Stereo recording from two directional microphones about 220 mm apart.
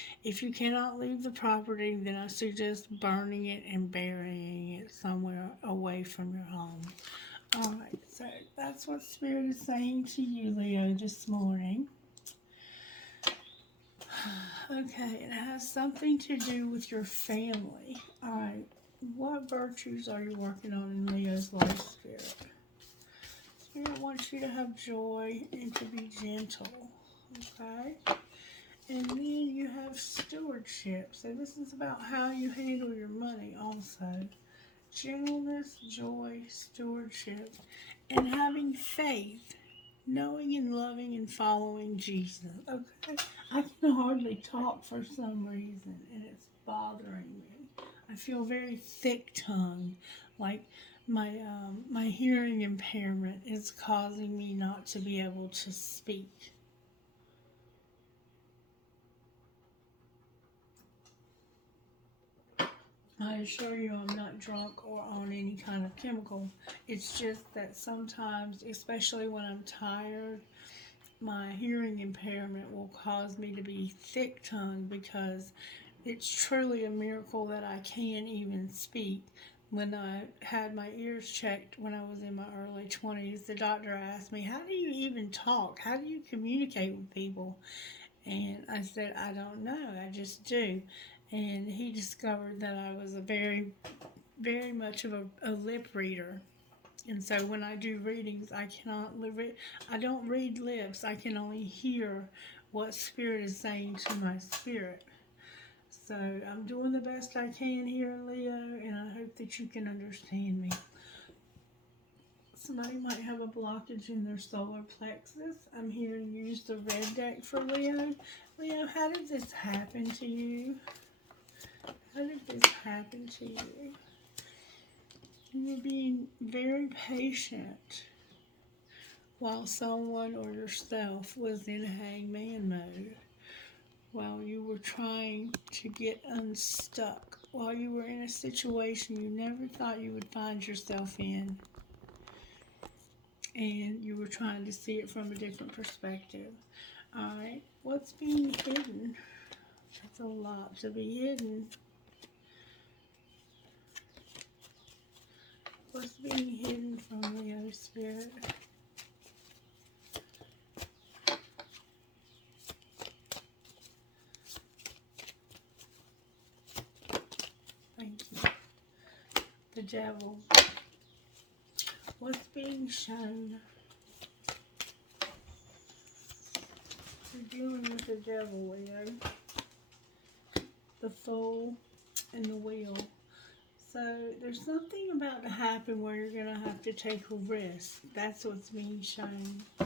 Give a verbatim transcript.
If you cannot leave the property, then I suggest burning it and burying it somewhere away from your home. Alright, so that's what Spirit is saying to you, Leo, this morning. Okay, it has something to do with your family. Alright, what virtues are you working on in Leo's life, Spirit? Spirit wants you to have joy and to be gentle. Okay? And then you have stewardship. So this is about how you handle your money also. Gentleness, joy, stewardship, and having faith. Knowing and loving and following Jesus. Okay? I can hardly talk for some reason, and it's bothering me. I feel very thick-tongued, like my um, my hearing impairment is causing me not to be able to speak. I assure you I'm not drunk or on any kind of chemical. It's just that sometimes, especially when I'm tired, my hearing impairment will cause me to be thick-tongued, because it's truly a miracle that I can even speak. When I had my ears checked when I was in my early twenties, the doctor asked me, how do you even talk? How do you communicate with people? And I said, I don't know, I just do. And he discovered that I was a very, very much of a, a lip reader. And so when I do readings, I cannot live it. I don't read lips. I can only hear what Spirit is saying to my spirit. So I'm doing the best I can here, Leo, and I hope that you can understand me. Somebody might have a blockage in their solar plexus. I'm here to use the red deck for Leo. Leo, how did this happen to you? How did this happen to you? You were being very patient while someone or yourself was in hangman mode, while you were trying to get unstuck, while you were in a situation you never thought you would find yourself in, and you were trying to see it from a different perspective. Alright, what's being hidden? That's a lot to be hidden. What's being hidden from Leo Spirit? Thank you. The Devil. What's being shown? You're dealing with the Devil, Leo. The Fool and the Wheel. So there's something about to happen where you're going to have to take a risk. That's what's being shown.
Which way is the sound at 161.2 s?
20° left (ahead or behind).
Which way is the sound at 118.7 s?
45° left (ahead or behind).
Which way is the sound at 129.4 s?
45° left (ahead or behind).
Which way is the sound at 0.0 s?
45° left (ahead or behind).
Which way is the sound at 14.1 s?
45° left (ahead or behind).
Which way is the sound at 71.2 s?
45° left (ahead or behind).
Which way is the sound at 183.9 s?
50° left (ahead or behind).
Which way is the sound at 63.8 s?
45° left (ahead or behind).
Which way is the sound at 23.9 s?
45° left (ahead or behind).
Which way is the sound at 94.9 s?
50° left (ahead or behind).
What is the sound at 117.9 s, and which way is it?
Speech, 45° left (ahead or behind).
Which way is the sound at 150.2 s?
45° left (ahead or behind).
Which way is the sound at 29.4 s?
45° left (ahead or behind).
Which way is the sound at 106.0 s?
50° left (ahead or behind).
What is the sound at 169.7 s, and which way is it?
Speech, 45° left (ahead or behind).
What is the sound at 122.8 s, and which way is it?
Speech, 45° left (ahead or behind).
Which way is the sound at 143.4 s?
50° left (ahead or behind).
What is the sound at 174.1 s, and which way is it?
Shuffling cards, 30° left (ahead or behind).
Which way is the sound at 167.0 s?
30° left (ahead or behind).